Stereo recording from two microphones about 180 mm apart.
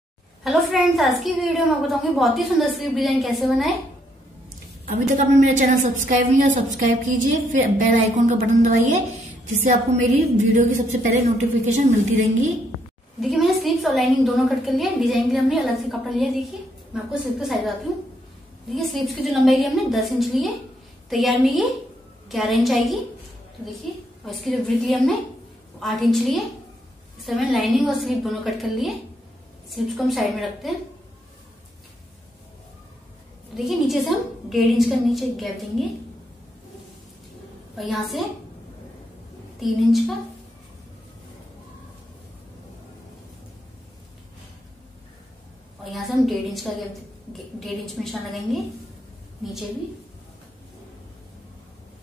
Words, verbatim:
Hello friends, आज की video में बताऊंगी बहुत ही सुंदर स्लीव डिजाइन कैसे बनाए। अभी तक आपने मेरा चैनल सब्सक्राइब नहीं किया, सब्सक्राइब कीजिए, फिर बेल आइकॉन का बटन दबाइए, जिससे आपको मेरी वीडियो की सबसे पहले नोटिफिकेशन मिलती रहेंगी। देखिए मैंने स्लीव्स और लाइनिंग दोनों कट कर लिया। डिजाइन के लिए हमने अलग से कपड़ा लिया। देखिए मैं आपको स्लीव का साइज बताती हूँ। देखिए स्लीव्स की जो लंबाई ली हमने दस इंच ली है, तैयार में ये ग्यारह इंच आएगी। तो देखिए, और इसकी जो विड्थ ली हमने आठ इंच ली है। इस तरह मैंने लाइनिंग और स्लीव दोनों कट कर लिए। स्लीव्स को हम साइड में रखते हैं। देखिए नीचे से हम डेढ़ इंच का नीचे गैप देंगे और यहां से तीन इंच का, और यहां से हम डेढ़ इंच का गैप, डेढ़ इंच में निशान लगाएंगे नीचे भी।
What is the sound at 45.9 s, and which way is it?
A woman's voice, centre (ahead or behind).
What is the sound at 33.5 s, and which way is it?
A woman's voice, centre (ahead or behind).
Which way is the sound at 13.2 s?
Centre (ahead or behind).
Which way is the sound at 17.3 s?
Centre (ahead or behind).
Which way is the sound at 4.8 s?
45° right (ahead or behind).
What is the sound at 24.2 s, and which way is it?
A woman's voice, centre (ahead or behind).